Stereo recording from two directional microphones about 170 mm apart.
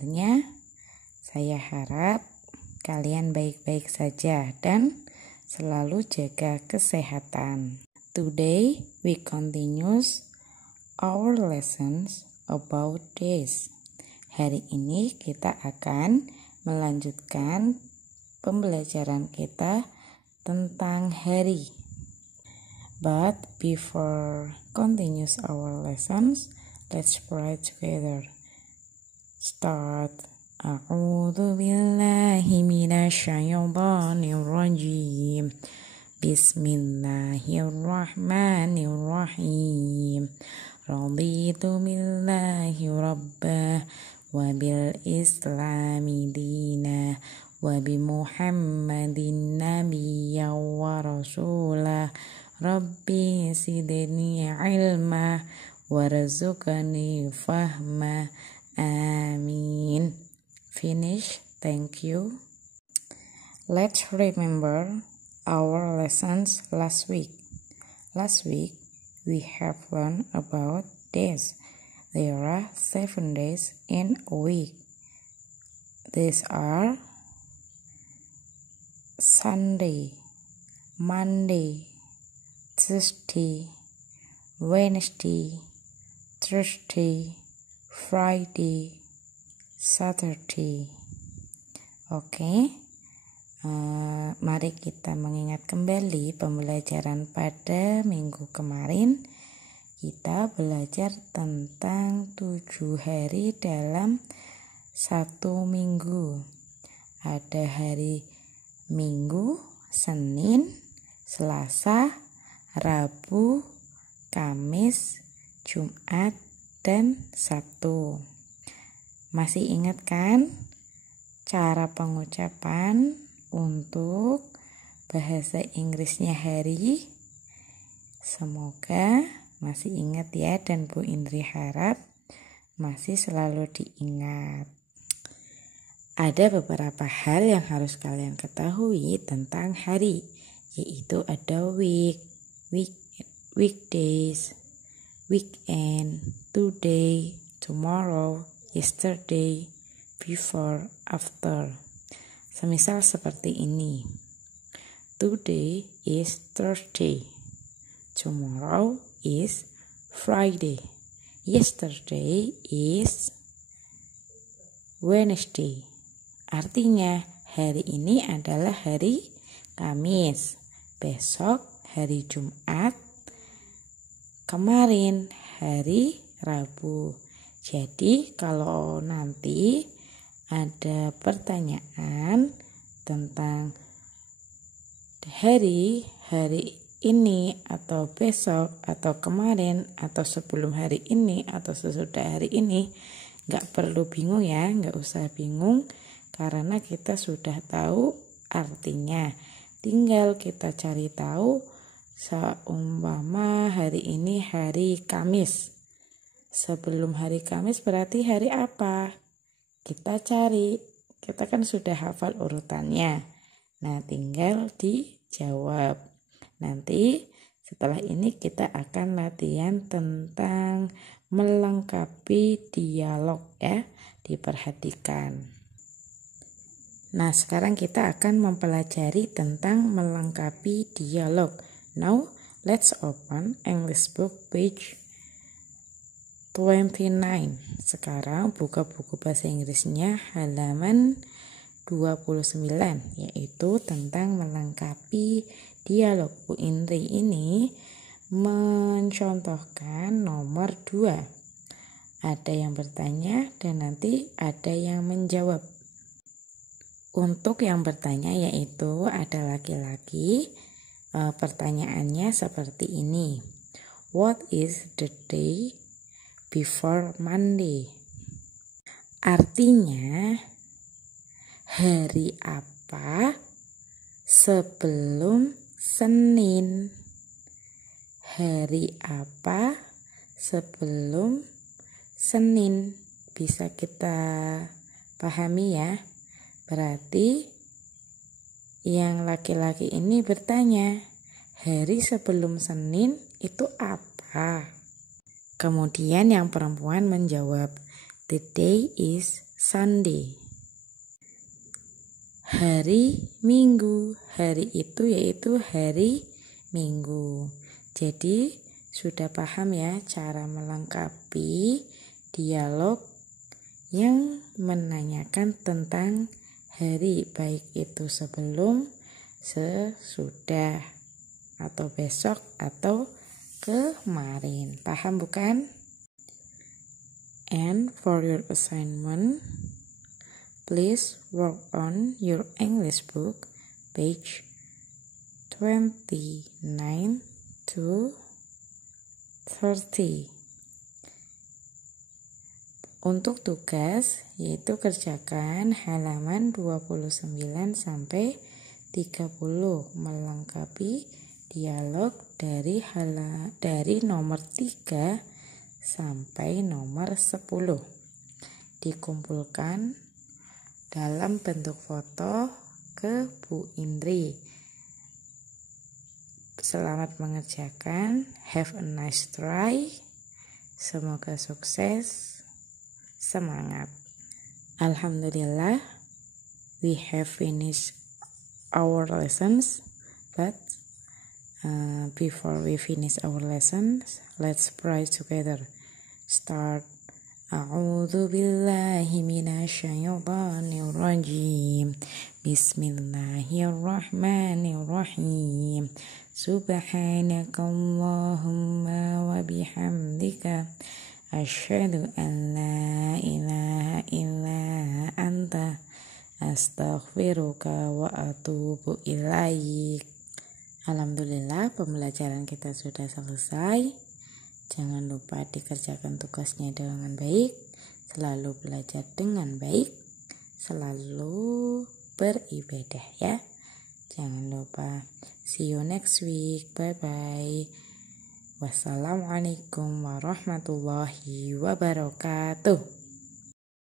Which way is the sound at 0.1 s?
35° right (ahead or behind).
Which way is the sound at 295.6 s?
40° right (ahead or behind).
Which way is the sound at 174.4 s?
35° right (ahead or behind).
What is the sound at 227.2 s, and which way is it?
Speech, 35° right (ahead or behind).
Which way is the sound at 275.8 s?
30° right (ahead or behind).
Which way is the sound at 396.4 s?
40° right (ahead or behind).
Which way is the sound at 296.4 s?
40° right (ahead or behind).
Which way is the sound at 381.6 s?
35° right (ahead or behind).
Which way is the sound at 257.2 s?
35° right (ahead or behind).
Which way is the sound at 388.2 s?
30° right (ahead or behind).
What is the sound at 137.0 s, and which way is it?
Speech, 40° right (ahead or behind).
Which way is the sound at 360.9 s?
20° right (ahead or behind).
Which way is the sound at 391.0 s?
40° right (ahead or behind).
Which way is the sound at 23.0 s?
35° right (ahead or behind).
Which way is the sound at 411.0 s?
35° right (ahead or behind).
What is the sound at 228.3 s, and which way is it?
A woman's voice, 40° right (ahead or behind).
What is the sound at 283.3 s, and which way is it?
Speech, 30° right (ahead or behind).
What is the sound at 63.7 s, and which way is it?
Mantra, 30° right (ahead or behind).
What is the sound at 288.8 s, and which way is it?
Speech, 30° right (ahead or behind).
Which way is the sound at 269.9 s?
35° right (ahead or behind).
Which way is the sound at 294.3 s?
35° right (ahead or behind).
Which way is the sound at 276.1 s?
15° right (ahead or behind).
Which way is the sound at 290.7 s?
30° right (ahead or behind).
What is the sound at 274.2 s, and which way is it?
A woman's voice, 25° right (ahead or behind).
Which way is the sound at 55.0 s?
35° right (ahead or behind).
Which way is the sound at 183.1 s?
30° right (ahead or behind).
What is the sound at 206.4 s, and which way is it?
Speech, 30° right (ahead or behind).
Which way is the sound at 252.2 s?
35° right (ahead or behind).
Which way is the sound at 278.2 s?
25° right (ahead or behind).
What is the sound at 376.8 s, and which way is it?
Chicken, 40° right (ahead or behind).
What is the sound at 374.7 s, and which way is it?
Speech, 40° right (ahead or behind).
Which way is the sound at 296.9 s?
40° right (ahead or behind).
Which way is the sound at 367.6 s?
25° right (ahead or behind).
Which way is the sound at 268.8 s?
40° right (ahead or behind).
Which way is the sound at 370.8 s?
20° right (ahead or behind).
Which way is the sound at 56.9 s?
35° right (ahead or behind).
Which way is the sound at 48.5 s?
25° right (ahead or behind).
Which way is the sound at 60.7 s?
35° right (ahead or behind).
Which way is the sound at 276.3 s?
35° right (ahead or behind).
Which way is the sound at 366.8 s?
20° right (ahead or behind).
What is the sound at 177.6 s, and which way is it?
Speech, 35° right (ahead or behind).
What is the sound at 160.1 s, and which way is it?
A woman's voice, 35° right (ahead or behind).